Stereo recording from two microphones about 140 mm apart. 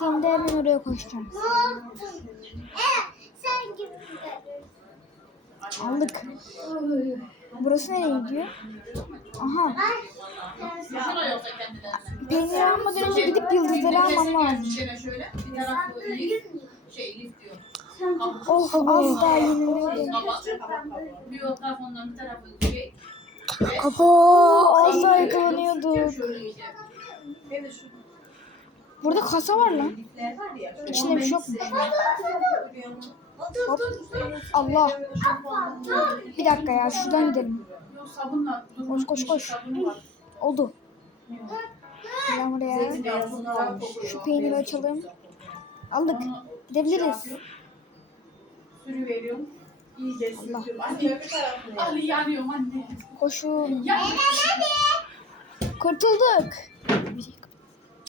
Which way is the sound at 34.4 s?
55° left (ahead or behind).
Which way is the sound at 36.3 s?
60° left (ahead or behind).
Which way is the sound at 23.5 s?
Centre (ahead or behind).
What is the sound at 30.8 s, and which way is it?
Speech, 60° left (ahead or behind).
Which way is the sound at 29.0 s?
60° left (ahead or behind).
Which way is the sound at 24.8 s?
60° left (ahead or behind).